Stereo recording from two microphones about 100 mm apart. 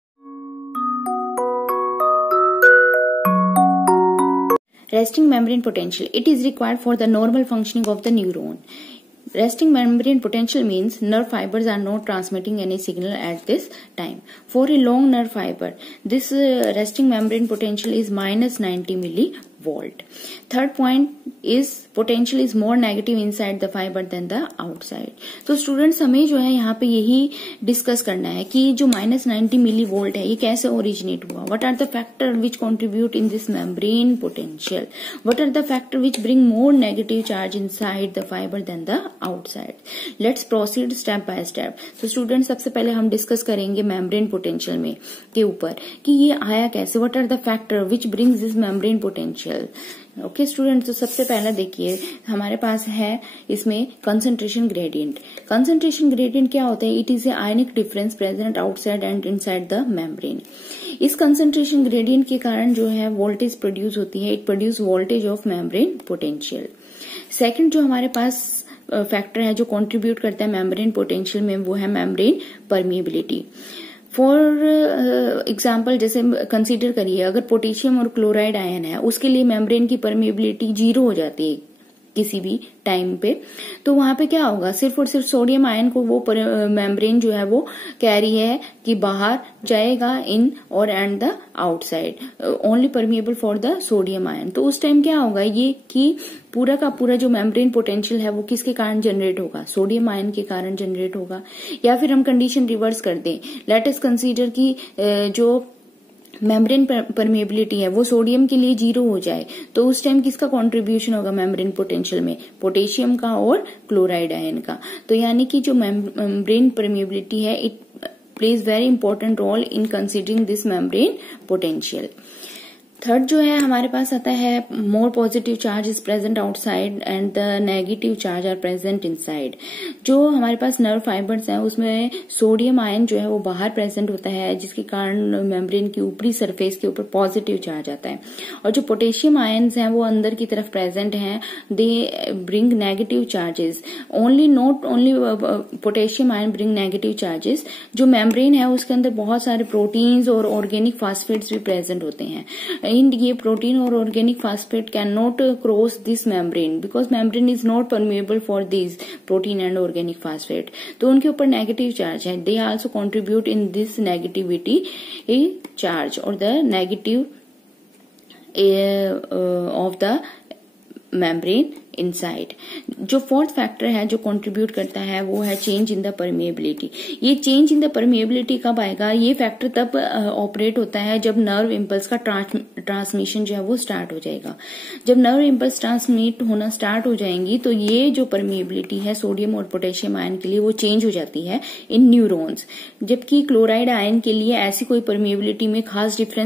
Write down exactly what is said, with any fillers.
Resting membrane potential. It is required for the normal functioning of the neuron. Resting membrane potential means nerve fibers are not transmitting any signal at this time. For a long nerve fiber, this uh, resting membrane potential is minus ninety millivolt. Third point is potential is more negative inside the fiber than the outside. तो students हमें जो है यहाँ पे यही discuss करना है कि जो माइनस नाइन्टी मिली वोल्ट है ये कैसे ओरिजिनेट हुआ. What are the factor which contribute in this membrane potential. What are the factor which bring more negative charge inside the fibre then the outside. Let's proceed step by step. तो student सबसे पहले हम discuss करेंगे membrane potential में के ऊपर कि ये आया कैसे. What are the factor which brings this membrane potential. Okay student, तो सबसे पहले देखिए हमारे पास है इसमें कंसंट्रेशन ग्रेडियंट. कंसंट्रेशन ग्रेडियंट क्या होता है. It is a ionic difference present outside and inside the membrane. इस कंसंट्रेशन ग्रेडियंट के कारण जो है वोल्टेज प्रोड्यूस होती है. It produce voltage of membrane potential. Second जो हमारे पास फैक्टर है जो कंट्रीब्यूट करता है मेम्ब्रेन पोटेंशियल में वो है मेम्ब्रेन परमिएबिलिटी. फॉर एग्जाम्पल जैसे कंसीडर करिए अगर पोटेशियम और क्लोराइड आयन है उसके लिए मेम्ब्रेन की परमिएबिलिटी जीरो हो जाती है किसी भी टाइम पे, तो वहां पे क्या होगा. सिर्फ और सिर्फ सोडियम आयन को वो मेम्ब्रेन जो है वो कैरी है कि बाहर जाएगा इन और and the outside only permeable for the sodium ion. तो उस टाइम क्या होगा ये कि पूरा का पूरा जो मेम्ब्रेन पोटेंशियल है वो किसके कारण जनरेट होगा. सोडियम आयन के कारण जनरेट होगा. या फिर हम कंडीशन रिवर्स कर दें. लेट अस कंसीडर की जो मेम्ब्रेन परमिएबिलिटी है वो सोडियम के लिए जीरो हो जाए तो उस टाइम किसका कंट्रीब्यूशन होगा मेम्ब्रेन पोटेंशियल में. पोटेशियम का और क्लोराइड आयन का. तो यानी कि जो मेम्ब्रेन परमिएबिलिटी है it plays very important role in considering this membrane potential. Third जो है हमारे पास आता है more positive charge is present outside and the negative charge are present inside. जो हमारे पास नर्व फाइबर्स हैं उसमें सोडियम आयन जो है वो बाहर प्रेजेंट होता है जिसके कारण मेम्ब्रेन की ऊपरी सरफेस के ऊपर पॉजिटिव चार्ज आता है. और जो पोटेशियम आयन्स हैं वो अंदर की तरफ प्रेजेंट हैं. They bring negative charges. Only not only potassium ion bring negative charges. जो मेम्ब्रेन है उसके अंदर बहुत सारे प्रोटीन्स और ऑर्गेनिक फास्फेट्स भी प्रेजेंट होते हैं. इन ये प्रोटीन और organic phosphate can not cross this membrane because membrane is not permeable for this protein and organic phosphate. तो उनके ऊपर नेगेटिव चार्ज है. They also contribute in this negativity charge और the negative of the membrane inside. जो fourth factor है जो contribute करता है वो है चेंज इन द परमिएबिलिटी. ये चेंज इन द परमिएबिलिटी कब आएगा. ये फैक्टर तब ऑपरेट होता है जब नर्व इम्पल्स का ट्रांसमिशन जो है वो स्टार्ट हो जाएगा. जब नर्व इम्पल्स ट्रांसमिट होना स्टार्ट हो जाएंगी तो ये जो परमिएबिलिटी है सोडियम और पोटेशियम आयन के लिए वो चेंज हो जाती है इन न्यूरॉन्स. जबकि क्लोराइड आयन के लिए ऐसी कोई परमिएबिलिटी में खास डिफरेंस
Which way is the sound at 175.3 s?
25° left (ahead or behind).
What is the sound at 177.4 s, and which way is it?
A woman's voice, 10° left (ahead or behind).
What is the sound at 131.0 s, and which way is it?
A woman's voice, 15° left (ahead or behind).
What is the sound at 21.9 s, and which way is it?
A woman's voice, 10° left (ahead or behind).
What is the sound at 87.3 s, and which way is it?
Speech, 20° left (ahead or behind).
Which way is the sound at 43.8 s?
15° left (ahead or behind).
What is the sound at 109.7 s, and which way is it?
A woman's voice, 25° left (ahead or behind).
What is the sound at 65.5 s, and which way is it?
Speech, 20° left (ahead or behind).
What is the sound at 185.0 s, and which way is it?
A woman's voice, 15° left (ahead or behind).